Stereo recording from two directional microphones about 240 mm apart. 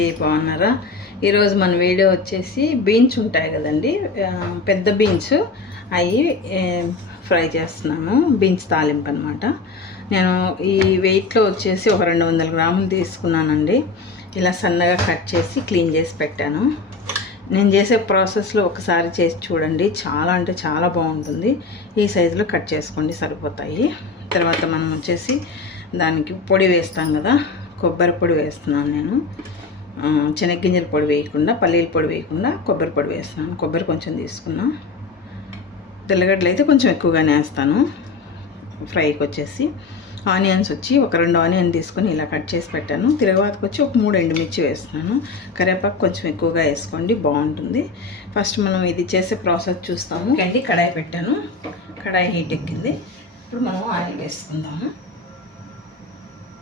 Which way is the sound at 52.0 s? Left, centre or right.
Left.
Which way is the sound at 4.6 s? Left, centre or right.
Left.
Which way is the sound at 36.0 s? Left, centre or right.
Left.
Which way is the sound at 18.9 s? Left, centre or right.
Left.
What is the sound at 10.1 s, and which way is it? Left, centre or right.
Speech, left.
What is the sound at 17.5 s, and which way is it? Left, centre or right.
Speech, left.